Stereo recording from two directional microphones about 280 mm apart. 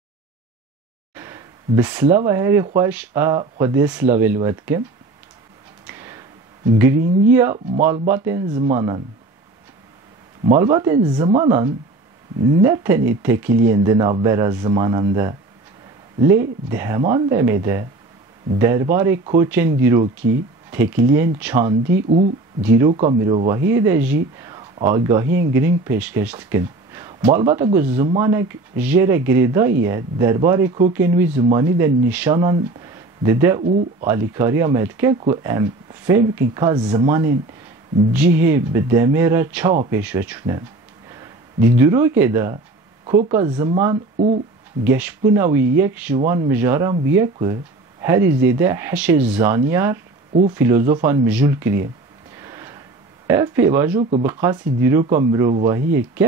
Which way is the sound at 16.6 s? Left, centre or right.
Centre.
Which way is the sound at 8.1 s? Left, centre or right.
Centre.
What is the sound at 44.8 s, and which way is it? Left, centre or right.
Speech, centre.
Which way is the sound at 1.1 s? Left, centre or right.
Centre.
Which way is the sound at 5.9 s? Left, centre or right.
Centre.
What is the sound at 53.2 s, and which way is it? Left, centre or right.
Speech, centre.